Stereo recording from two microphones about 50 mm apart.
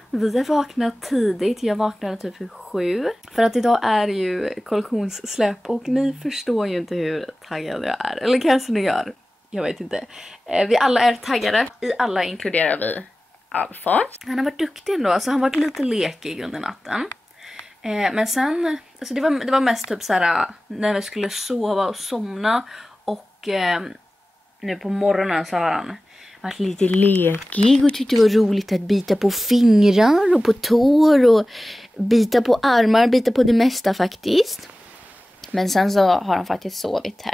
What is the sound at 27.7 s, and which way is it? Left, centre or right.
Speech, centre.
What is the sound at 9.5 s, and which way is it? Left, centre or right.
A woman's voice, centre.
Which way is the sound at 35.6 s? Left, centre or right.
Centre.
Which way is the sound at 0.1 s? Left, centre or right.
Centre.